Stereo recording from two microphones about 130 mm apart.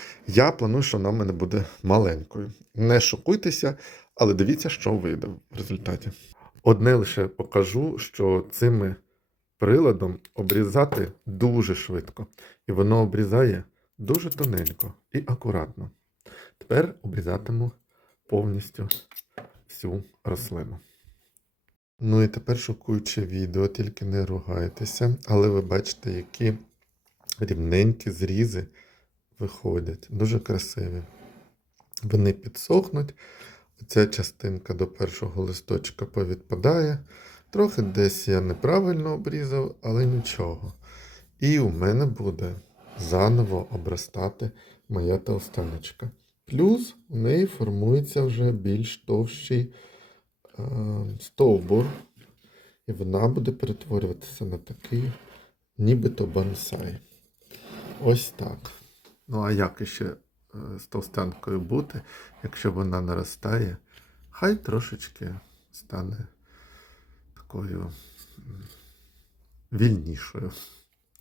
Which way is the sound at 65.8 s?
25° left (ahead or behind).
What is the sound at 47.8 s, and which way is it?
Speech, 40° left (ahead or behind).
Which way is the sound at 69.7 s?
25° left (ahead or behind).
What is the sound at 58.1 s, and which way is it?
Speech, 40° left (ahead or behind).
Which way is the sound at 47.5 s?
40° left (ahead or behind).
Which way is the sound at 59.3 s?
20° left (ahead or behind).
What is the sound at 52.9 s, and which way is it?
Speech, 40° left (ahead or behind).